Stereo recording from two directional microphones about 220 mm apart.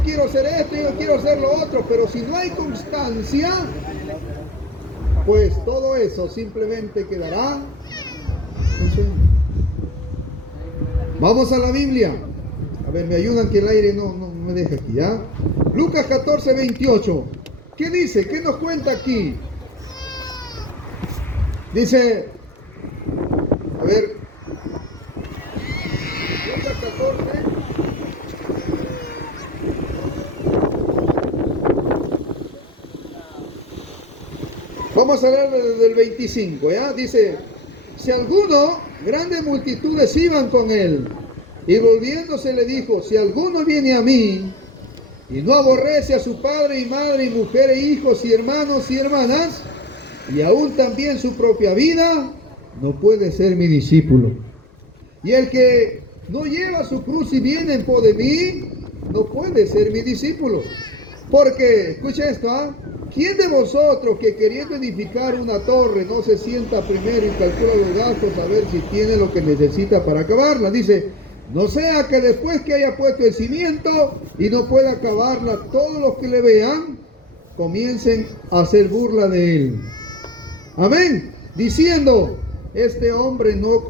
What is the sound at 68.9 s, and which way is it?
A man's voice, 45° right (ahead or behind).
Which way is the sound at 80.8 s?
45° right (ahead or behind).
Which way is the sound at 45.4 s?
45° right (ahead or behind).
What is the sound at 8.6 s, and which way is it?
Music, 20° left (ahead or behind).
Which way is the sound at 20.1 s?
20° left (ahead or behind).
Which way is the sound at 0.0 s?
45° right (ahead or behind).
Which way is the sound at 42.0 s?
45° right (ahead or behind).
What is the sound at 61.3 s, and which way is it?
A man's voice, 45° right (ahead or behind).